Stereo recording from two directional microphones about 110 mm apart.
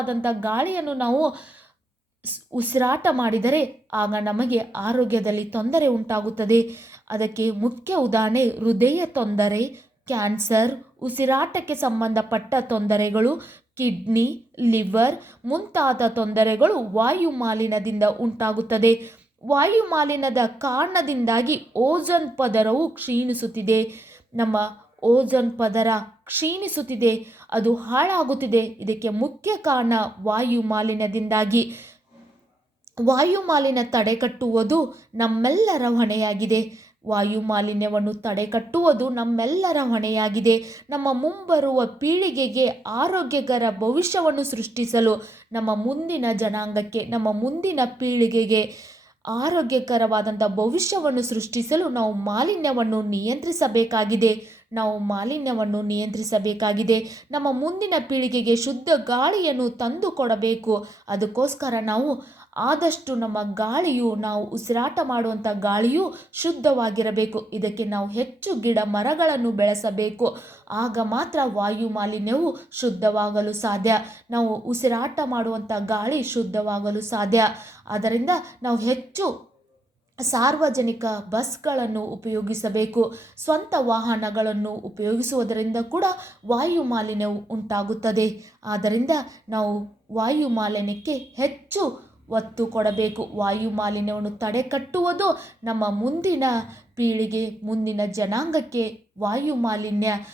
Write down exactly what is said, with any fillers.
ಆದಂಥ ಗಾಳಿಯನ್ನು ನಾವು ಉಸಿರಾಟ ಮಾಡಿದರೆ ಆಗ ನಮಗೆ ಆರೋಗ್ಯದಲ್ಲಿ ತೊಂದರೆ ಉಂಟಾಗುತ್ತದೆ. ಅದಕ್ಕೆ ಮುಖ್ಯ ಉದಾಹರಣೆ ಹೃದಯ ತೊಂದರೆ, ಕ್ಯಾನ್ಸರ್, ಉಸಿರಾಟಕ್ಕೆ ಸಂಬಂಧಪಟ್ಟ ತೊಂದರೆಗಳು, ಕಿಡ್ನಿ, ಲಿವರ್ ಮುಂತಾದ ತೊಂದರೆಗಳು ವಾಯು ಮಾಲಿನ್ಯದಿಂದ ಉಂಟಾಗುತ್ತದೆ. ವಾಯು ಮಾಲಿನ್ಯದ ಕಾರಣದಿಂದಾಗಿ ಓಝೋನ್ ಪದರವು ಕ್ಷೀಣಿಸುತ್ತಿದೆ. ನಮ್ಮ ಓಝೋನ್ ಪದರ ಕ್ಷೀಣಿಸುತ್ತಿದೆ, ಅದು ಹಾಳಾಗುತ್ತಿದೆ. ಇದಕ್ಕೆ ಮುಖ್ಯ ಕಾರಣ ವಾಯು ಮಾಲಿನ್ಯದಿಂದಾಗಿ. ವಾಯು ಮಾಲಿನ್ಯ ತಡೆಗಟ್ಟುವುದು ನಮ್ಮೆಲ್ಲರ ಹೊಣೆಯಾಗಿದೆ. ವಾಯು ಮಾಲಿನ್ಯವನ್ನು ತಡೆಗಟ್ಟುವುದು ನಮ್ಮೆಲ್ಲರ ಹೊಣೆಯಾಗಿದೆ. ನಮ್ಮ ಮುಂಬರುವ ಪೀಳಿಗೆಗೆ ಆರೋಗ್ಯಕರ ಭವಿಷ್ಯವನ್ನು ಸೃಷ್ಟಿಸಲು, ನಮ್ಮ ಮುಂದಿನ ಜನಾಂಗಕ್ಕೆ, ನಮ್ಮ ಮುಂದಿನ ಪೀಳಿಗೆಗೆ ಆರೋಗ್ಯಕರವಾದಂಥ ಭವಿಷ್ಯವನ್ನು ಸೃಷ್ಟಿಸಲು ನಾವು ಮಾಲಿನ್ಯವನ್ನು ನಿಯಂತ್ರಿಸಬೇಕಾಗಿದೆ. ನಾವು ಮಾಲಿನ್ಯವನ್ನು ನಿಯಂತ್ರಿಸಬೇಕಾಗಿದೆ. ನಮ್ಮ ಮುಂದಿನ ಪೀಳಿಗೆಗೆ ಶುದ್ಧ ಗಾಳಿಯನ್ನು ತಂದು ಕೊಡಬೇಕು. ಅದಕ್ಕೋಸ್ಕರ ನಾವು ಆದಷ್ಟು ನಮ್ಮ ಗಾಳಿಯು, ನಾವು ಉಸಿರಾಟ ಮಾಡುವಂಥ ಗಾಳಿಯು ಶುದ್ಧವಾಗಿರಬೇಕು. ಇದಕ್ಕೆ ನಾವು ಹೆಚ್ಚು ಗಿಡ ಮರಗಳನ್ನು ಬೆಳೆಸಬೇಕು. ಆಗ ಮಾತ್ರ ವಾಯು ಮಾಲಿನ್ಯವು ಶುದ್ಧವಾಗಲು ಸಾಧ್ಯ. ನಾವು ಉಸಿರಾಟ ಮಾಡುವಂಥ ಗಾಳಿ ಶುದ್ಧವಾಗಲು ಸಾಧ್ಯ. ಆದ್ದರಿಂದ ನಾವು ಹೆಚ್ಚು ಸಾರ್ವಜನಿಕ ಬಸ್ಗಳನ್ನು ಉಪಯೋಗಿಸಬೇಕು. ಸ್ವಂತ ವಾಹನಗಳನ್ನು ಉಪಯೋಗಿಸುವುದರಿಂದ ಕೂಡ ವಾಯು ಮಾಲಿನ್ಯವು ಉಂಟಾಗುತ್ತದೆ. ಆದ್ದರಿಂದ ನಾವು ವಾಯು ಮಾಲಿನ್ಯಕ್ಕೆ ಹೆಚ್ಚು ಒತ್ತು ಕೊಡಬೇಕು. ವಾಯು ಮಾಲಿನ್ಯವನ್ನು ತಡೆಗಟ್ಟುವುದು ನಮ್ಮ ಮುಂದಿನ ಪೀಳಿಗೆ, ಮುಂದಿನ ಜನಾಂಗಕ್ಕೆ ವಾಯು ಮಾಲಿನ್ಯ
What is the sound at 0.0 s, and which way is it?
A woman's voice, 15° right (ahead or behind).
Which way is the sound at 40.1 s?
30° right (ahead or behind).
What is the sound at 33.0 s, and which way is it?
A woman's voice, 25° right (ahead or behind).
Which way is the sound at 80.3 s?
30° right (ahead or behind).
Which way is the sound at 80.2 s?
25° right (ahead or behind).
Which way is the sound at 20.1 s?
25° right (ahead or behind).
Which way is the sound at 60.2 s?
35° right (ahead or behind).